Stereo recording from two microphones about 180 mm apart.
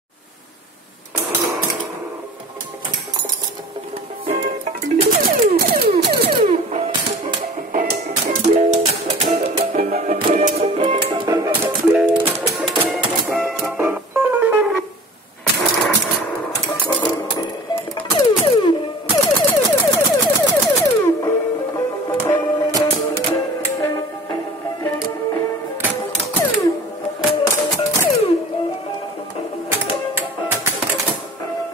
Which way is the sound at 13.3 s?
Centre (ahead or behind).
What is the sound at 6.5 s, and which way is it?
Music, 40° right (ahead or behind).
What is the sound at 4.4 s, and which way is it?
Music, 60° right (ahead or behind).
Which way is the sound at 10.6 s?
30° right (ahead or behind).